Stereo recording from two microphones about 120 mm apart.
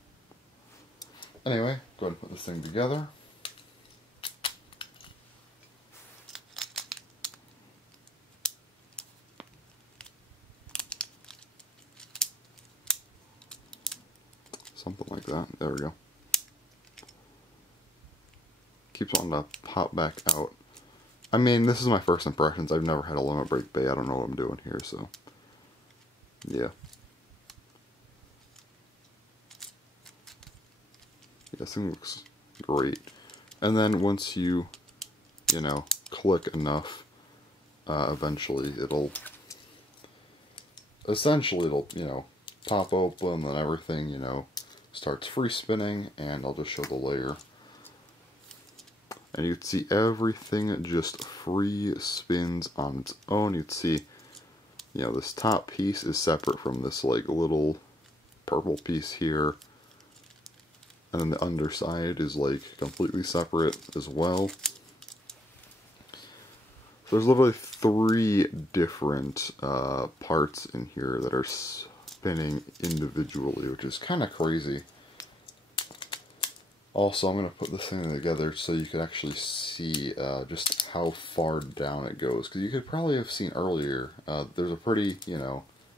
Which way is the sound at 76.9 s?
45° left (ahead or behind).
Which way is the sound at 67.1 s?
20° left (ahead or behind).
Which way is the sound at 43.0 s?
45° left (ahead or behind).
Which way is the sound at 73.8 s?
40° left (ahead or behind).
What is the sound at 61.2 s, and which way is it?
Speech, 30° left (ahead or behind).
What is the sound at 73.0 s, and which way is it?
Speech, 30° left (ahead or behind).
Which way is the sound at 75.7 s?
40° left (ahead or behind).